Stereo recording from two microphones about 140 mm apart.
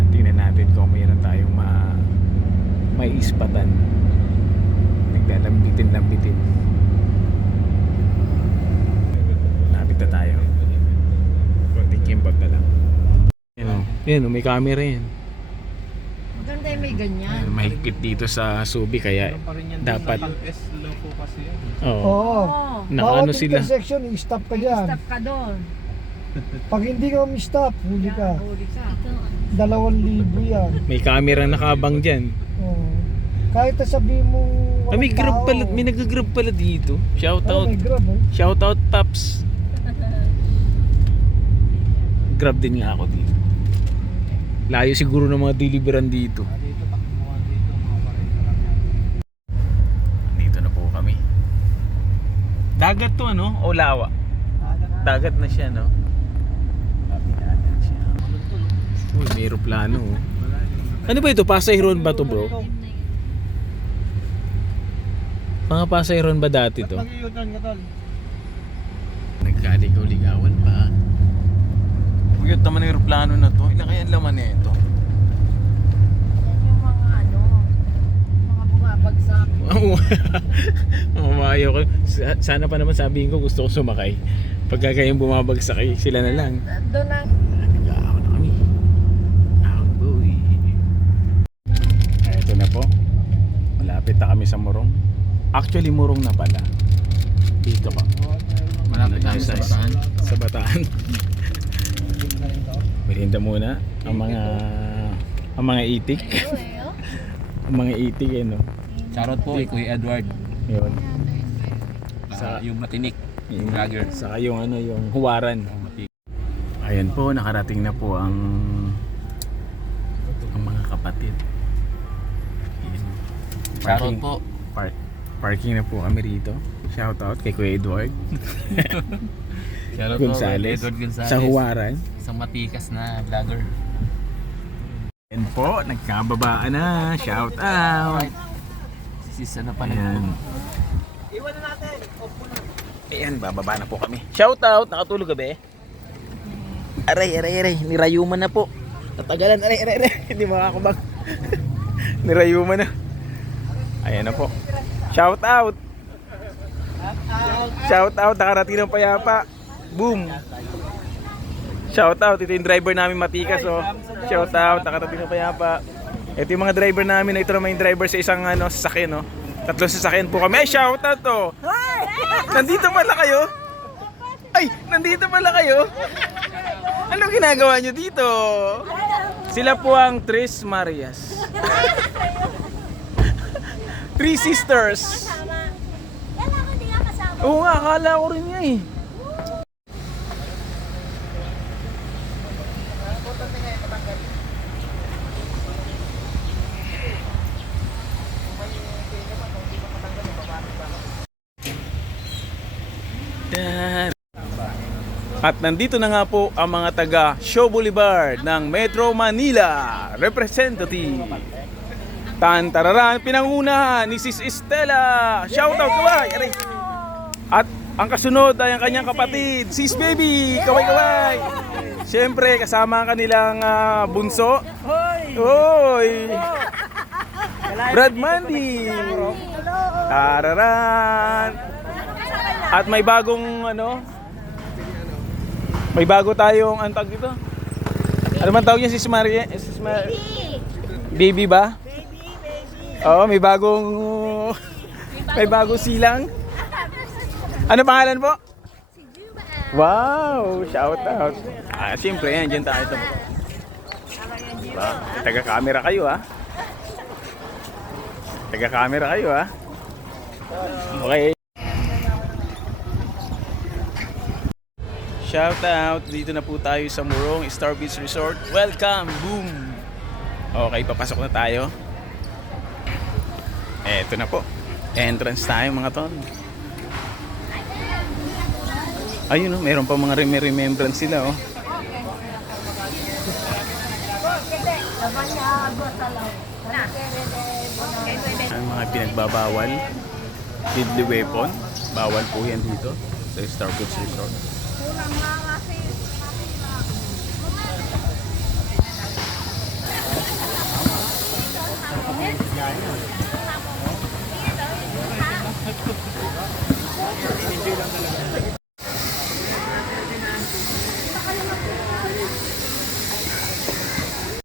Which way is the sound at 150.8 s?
90° right.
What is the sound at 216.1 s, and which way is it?
Speech, 20° left (ahead or behind).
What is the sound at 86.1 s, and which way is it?
Speech, 45° left (ahead or behind).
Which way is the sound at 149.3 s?
50° right (ahead or behind).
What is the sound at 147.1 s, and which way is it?
Speech, 10° right (ahead or behind).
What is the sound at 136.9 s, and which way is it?
Speech, 5° left (ahead or behind).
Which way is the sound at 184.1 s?
15° right (ahead or behind).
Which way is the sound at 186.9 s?
15° right (ahead or behind).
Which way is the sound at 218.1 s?
10° left (ahead or behind).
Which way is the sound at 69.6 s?
Centre (ahead or behind).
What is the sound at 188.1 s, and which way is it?
Speech, 10° right (ahead or behind).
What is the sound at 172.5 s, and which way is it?
Speech, 10° left (ahead or behind).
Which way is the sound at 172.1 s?
5° right (ahead or behind).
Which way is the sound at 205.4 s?
5° right (ahead or behind).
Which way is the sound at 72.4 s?
15° left (ahead or behind).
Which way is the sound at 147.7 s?
25° right (ahead or behind).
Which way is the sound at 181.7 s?
30° right (ahead or behind).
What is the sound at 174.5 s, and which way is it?
Speech, 10° left (ahead or behind).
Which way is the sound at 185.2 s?
35° right (ahead or behind).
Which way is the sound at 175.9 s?
Centre (ahead or behind).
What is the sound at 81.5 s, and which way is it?
Speech, 90° left.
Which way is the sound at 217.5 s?
10° left (ahead or behind).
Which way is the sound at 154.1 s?
Centre (ahead or behind).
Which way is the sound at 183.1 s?
5° right (ahead or behind).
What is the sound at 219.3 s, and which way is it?
Speech, 20° left (ahead or behind).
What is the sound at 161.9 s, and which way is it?
Speech, 10° left (ahead or behind).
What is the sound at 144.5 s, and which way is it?
Speech, 30° right (ahead or behind).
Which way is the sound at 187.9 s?
5° left (ahead or behind).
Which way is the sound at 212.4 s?
5° left (ahead or behind).